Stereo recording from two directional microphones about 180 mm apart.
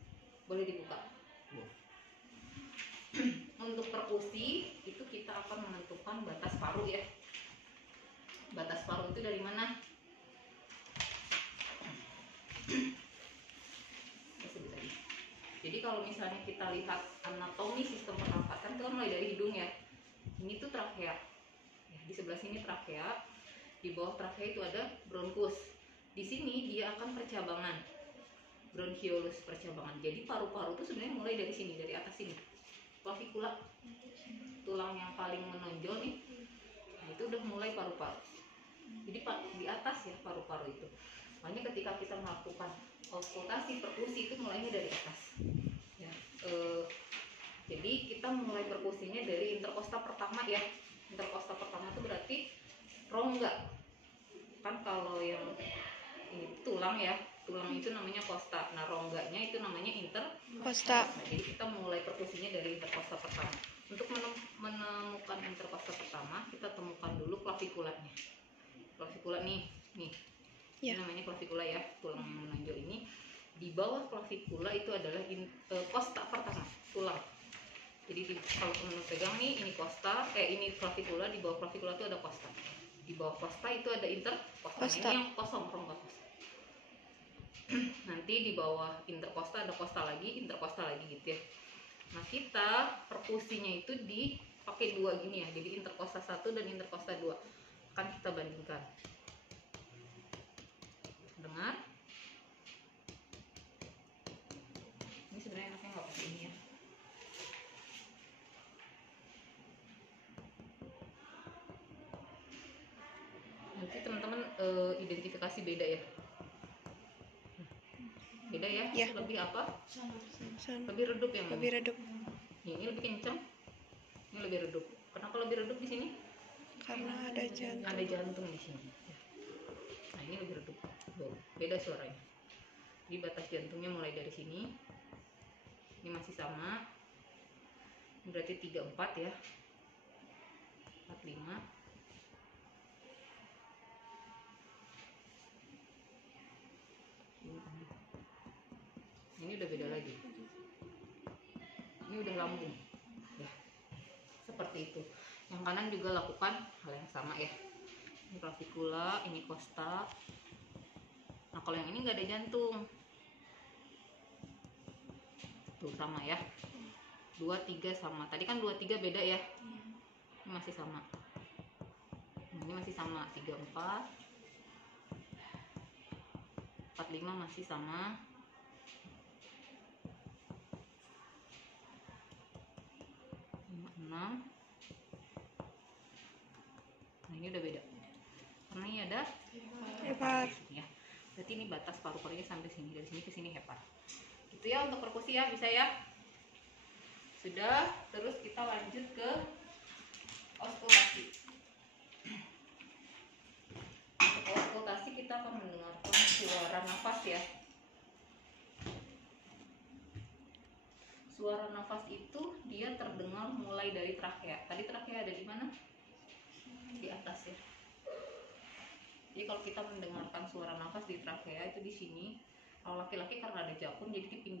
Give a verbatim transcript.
Boleh dibuka. Untuk perkusi itu kita akan menentukan batas paruh ya. Batas paruh itu dari mana? Jadi kalau misalnya kita lihat anatomi sistem pernafasan itu kan mulai dari hidung ya. Ini tuh trakea. Ya, di sebelah sini trakea. Di bawah trakea itu ada bronkus. Di sini dia akan percabangan. Bronchiolus percabangan. Jadi paru-paru itu sebenarnya mulai dari sini, dari atas sini. Clavicula, tulang yang paling menonjol nih. Nah, itu udah mulai paru-paru. Jadi di atas ya paru-paru itu. Makanya ketika kita melakukan auskultasi perkusi itu mulainya dari atas. Ya, e, jadi kita mulai perkusinya dari interkosta pertama ya. Interkosta pertama itu berarti rongga. Kan kalau yang ini tulang ya, tulang itu namanya kosta. Nah rongganya itu namanya interkosta. Nah, jadi kita mulai perkusinya dari interkosta pertama. Untuk menemukan interkosta pertama, kita temukan dulu claviculanya. Clavicula nih, nih. Ya. Ini namanya clavicula ya, tulang yang menonjol ini. Di bawah clavicula itu adalah in, uh, kosta pertama, tulang. Jadi di, kalau teman-teman pegang nih, ini kosta, eh ini clavicula, di bawah clavicula itu ada kosta. Di bawah kosta itu ada interkosta. Ini yang kosong, rongga kosta. Nanti di bawah interkosta ada kosta lagi, interkosta lagi gitu ya. Nah kita perkusinya itu dipakai dua gini ya, jadi interkosta satu dan interkosta dua. Akan kita bandingkan. Dengar, ini sebenarnya enaknya nggak pakai ini ya. Nanti teman-teman uh, identifikasi beda ya, beda ya. Ya. Lebih apa? Lebih redup ya. Lebih redup. Ini lebih kencang, ini lebih redup. Kenapa lebih redup di sini? Karena ada jantung. Ada jantung di sini. Nah ini lebih redup. Beda suaranya. Jadi batas jantungnya mulai dari sini. Ini masih sama. Ini berarti tiga puluh empat ya. empat puluh lima. Ini udah beda lagi. Ini udah lambung. Ya. Seperti itu. Yang kanan juga lakukan hal yang sama ya. Ini clavicula, ini kosta. Nah kalau yang ini nggak ada jantung, tuh sama ya, dua tiga sama. Tadi kan dua tiga beda ya, ini masih sama. Ini masih sama, tiga empat, empat lima masih sama. enam. Nah ini udah beda. Karena ini ada hepar. Ya. Berarti ini batas paru-parunya sampai sini, dari sini ke sini hepar. Itu ya untuk perkusi ya, bisa ya. Sudah, terus kita lanjut ke auskultasi. Untuk auskultasi kita akan mendengarkan suara nafas ya. Suara nafas itu dia terdengar mulai dari trakea. Tadi trakea ada di mana? Di atas ya. Jadi kalau kita mendengarkan suara nafas di trakea itu di sini. Kalau laki-laki karena ada jakun jadi di pinggir.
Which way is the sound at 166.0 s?
15° left (ahead or behind).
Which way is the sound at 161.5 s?
15° left (ahead or behind).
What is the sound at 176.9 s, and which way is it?
Speech, 20° left (ahead or behind).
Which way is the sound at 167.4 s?
15° left (ahead or behind).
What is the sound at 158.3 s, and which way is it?
Speech, 15° left (ahead or behind).